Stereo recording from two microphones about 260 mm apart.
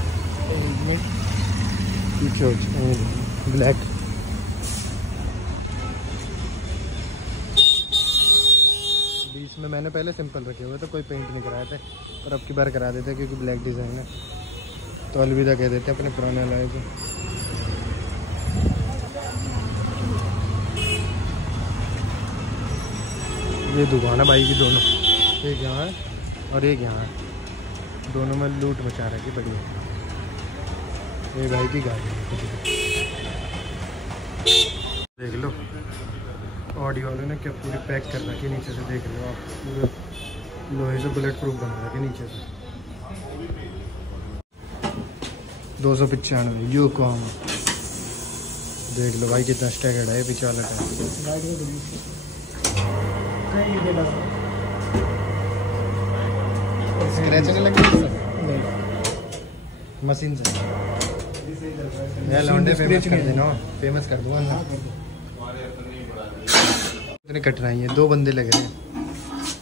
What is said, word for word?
Church and black. बीच में मैंने पहले सिंपल रखे हुए तो कोई पेंट नहीं कराए थे, पर अब की बार करा देते क्योंकि ब्लैक डिज़ाइन है तो अलविदा कह देते अपने पुराने लाए को। ये दुकान है भाई की दोनों, एक यहाँ है और एक यहाँ है, दोनों में लूट मचा रही थी बढ़िया। ये भाई की गाड़ी देख लो, ऑडी वाले ने क्या पूरी पैक कर रखी नीचे से, देख लो आप, पूरे लोहे से बुलेट प्रूफ बना रखी नीचे से। दो सौ पचानवे यू कॉम, देख लो भाई कितना स्टैगर्ड है पीछे वाला टायर। स्क्रैच नहीं लगे मशीन से यार, लौंडे फेमस कर देना, फेमस कर दूँगा ना। इतनी कठिनाई है, दो बंदे लग रहे हैं।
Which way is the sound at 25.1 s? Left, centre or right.
Right.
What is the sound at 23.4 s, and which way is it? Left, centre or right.
Music, centre.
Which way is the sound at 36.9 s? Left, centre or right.
Centre.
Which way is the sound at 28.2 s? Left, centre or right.
Centre.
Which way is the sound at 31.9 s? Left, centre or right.
Centre.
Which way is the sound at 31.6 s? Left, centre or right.
Centre.